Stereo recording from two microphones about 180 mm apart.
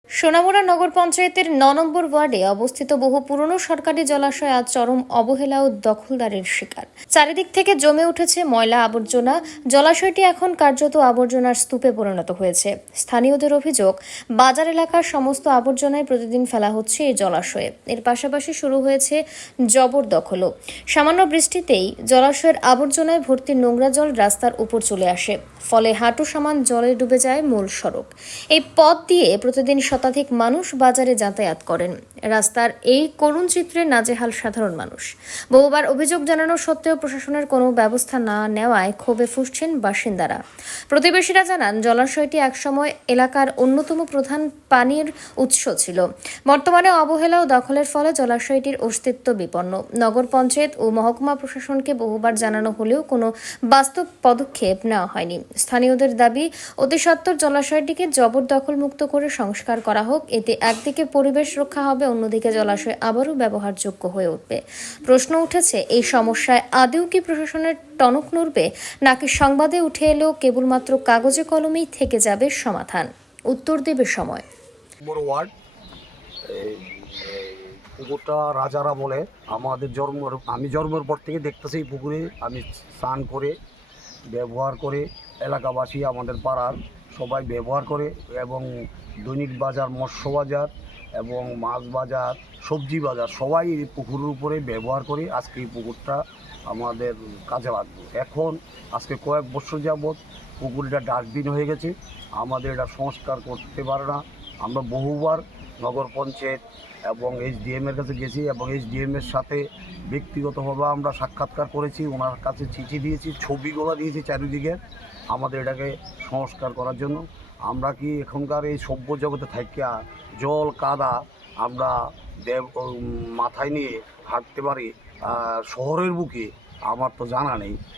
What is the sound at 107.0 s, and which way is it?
Speech, 10° right (ahead or behind).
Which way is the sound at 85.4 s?
15° right (ahead or behind).